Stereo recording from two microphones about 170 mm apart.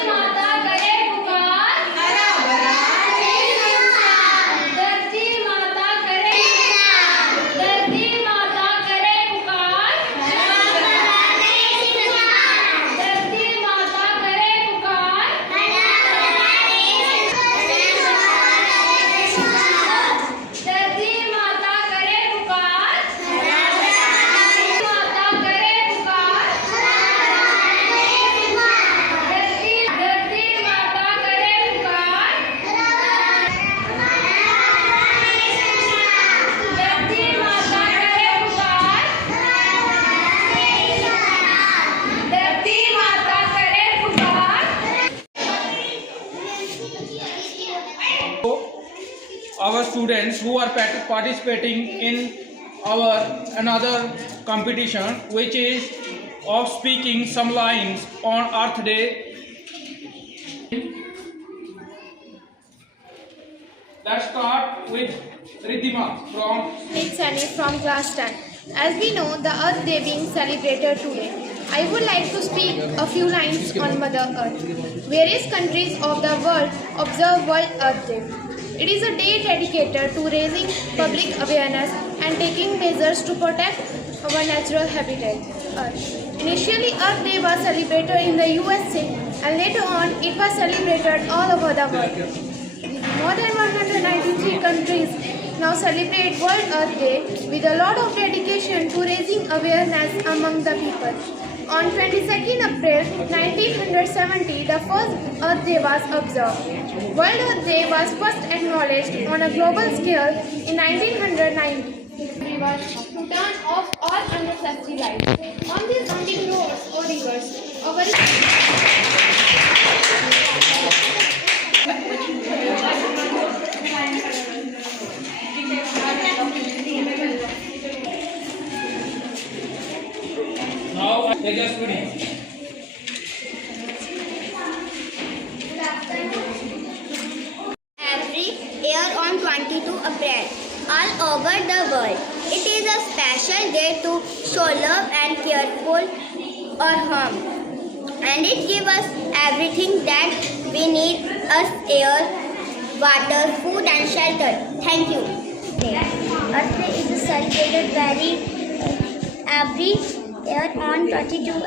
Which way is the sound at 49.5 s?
15° right (ahead or behind).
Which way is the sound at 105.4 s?
15° right (ahead or behind).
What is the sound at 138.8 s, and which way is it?
A woman's voice, 15° right (ahead or behind).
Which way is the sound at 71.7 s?
20° right (ahead or behind).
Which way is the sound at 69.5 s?
15° right (ahead or behind).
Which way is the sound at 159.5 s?
10° left (ahead or behind).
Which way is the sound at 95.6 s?
15° right (ahead or behind).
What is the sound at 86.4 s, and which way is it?
A woman's voice, 15° right (ahead or behind).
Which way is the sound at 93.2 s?
15° right (ahead or behind).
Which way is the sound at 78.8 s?
20° right (ahead or behind).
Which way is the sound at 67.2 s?
15° right (ahead or behind).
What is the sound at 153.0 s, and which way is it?
A woman's voice, 35° right (ahead or behind).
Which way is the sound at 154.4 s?
15° right (ahead or behind).